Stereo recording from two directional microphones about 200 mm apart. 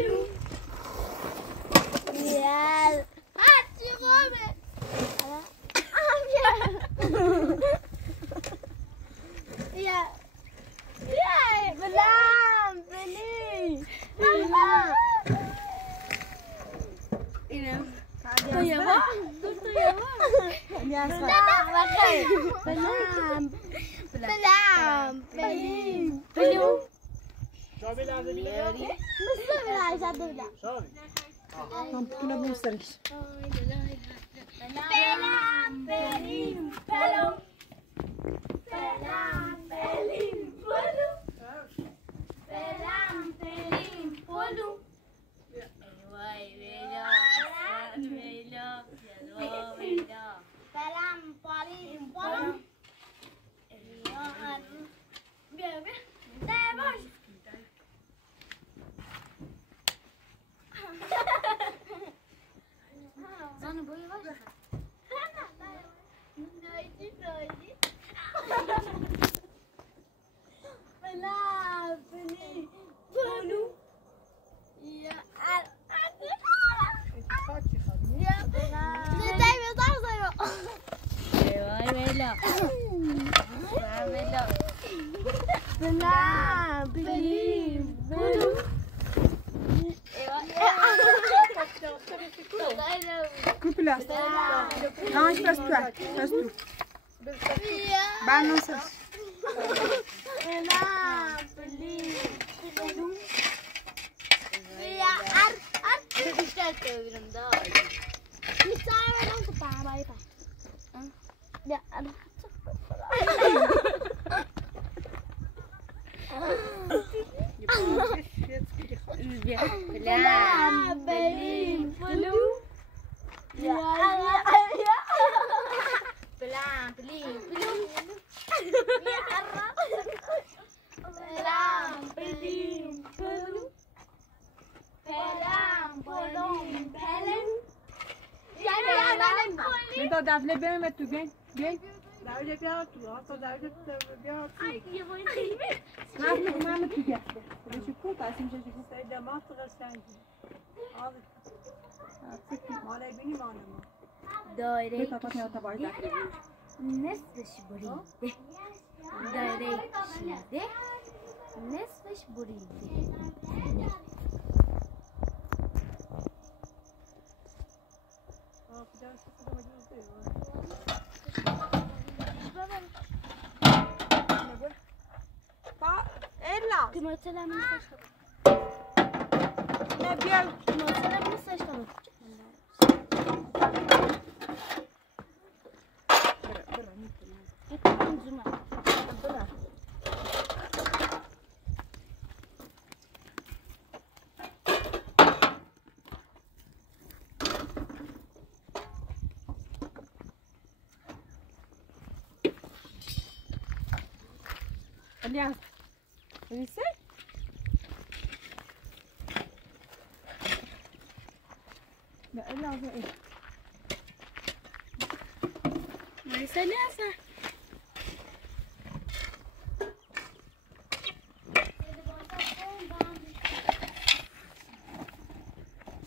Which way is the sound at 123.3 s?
5° right (ahead or behind).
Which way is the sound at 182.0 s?
10° left (ahead or behind).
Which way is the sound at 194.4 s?
30° left (ahead or behind).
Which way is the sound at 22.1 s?
35° right (ahead or behind).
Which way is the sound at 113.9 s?
Centre (ahead or behind).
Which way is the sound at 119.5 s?
35° right (ahead or behind).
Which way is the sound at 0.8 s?
20° right (ahead or behind).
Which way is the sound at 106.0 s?
40° right (ahead or behind).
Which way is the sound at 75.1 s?
45° left (ahead or behind).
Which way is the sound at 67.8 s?
35° right (ahead or behind).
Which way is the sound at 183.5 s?
20° right (ahead or behind).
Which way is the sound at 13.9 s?
35° right (ahead or behind).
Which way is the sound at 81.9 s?
30° left (ahead or behind).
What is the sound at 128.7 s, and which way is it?
Snicker, 5° right (ahead or behind).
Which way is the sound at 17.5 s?
35° right (ahead or behind).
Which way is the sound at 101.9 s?
40° right (ahead or behind).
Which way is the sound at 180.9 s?
25° right (ahead or behind).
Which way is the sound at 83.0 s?
5° right (ahead or behind).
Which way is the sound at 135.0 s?
25° left (ahead or behind).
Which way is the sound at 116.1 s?
35° right (ahead or behind).